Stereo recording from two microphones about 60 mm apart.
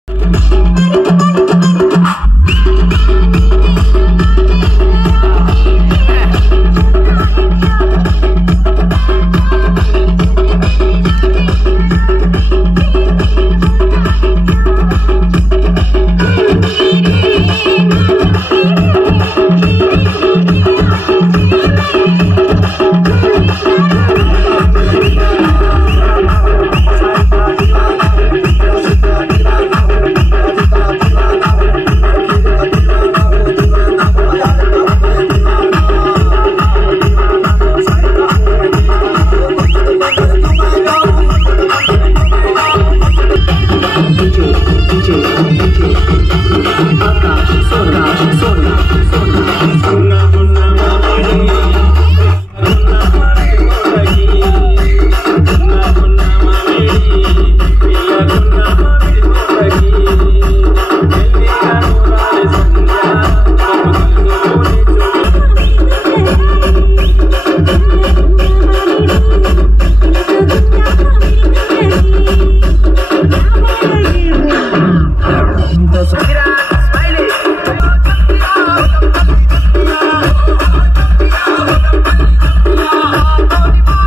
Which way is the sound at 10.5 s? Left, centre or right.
Centre.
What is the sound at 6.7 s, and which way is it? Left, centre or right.
Music, right.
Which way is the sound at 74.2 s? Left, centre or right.
Right.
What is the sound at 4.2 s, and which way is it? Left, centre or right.
Music, centre.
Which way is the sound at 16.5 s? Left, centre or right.
Centre.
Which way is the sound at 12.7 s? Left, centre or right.
Right.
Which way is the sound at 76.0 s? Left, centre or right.
Right.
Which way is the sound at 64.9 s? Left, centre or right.
Right.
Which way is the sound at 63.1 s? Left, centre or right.
Centre.